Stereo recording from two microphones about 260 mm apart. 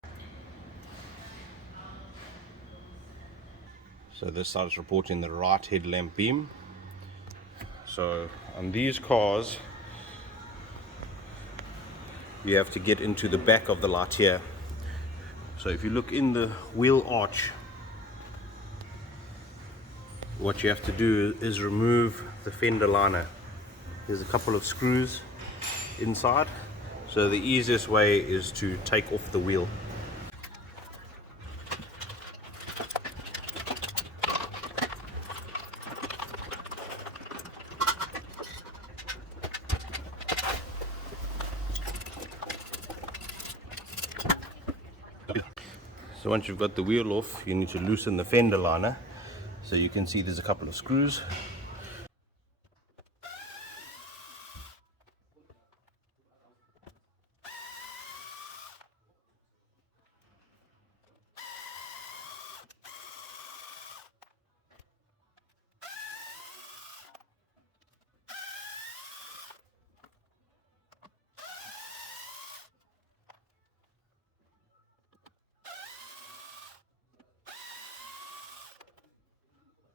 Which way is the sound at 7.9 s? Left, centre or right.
Centre.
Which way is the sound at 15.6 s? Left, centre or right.
Centre.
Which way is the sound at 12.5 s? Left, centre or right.
Centre.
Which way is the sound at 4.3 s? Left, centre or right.
Right.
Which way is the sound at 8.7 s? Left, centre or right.
Centre.